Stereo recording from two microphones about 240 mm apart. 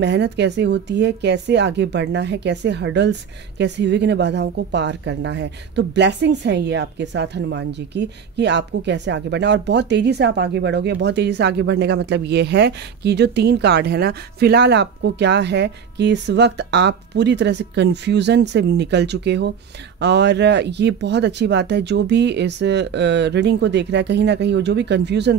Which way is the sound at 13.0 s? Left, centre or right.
Right.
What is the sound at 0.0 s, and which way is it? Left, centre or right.
A woman's voice, right.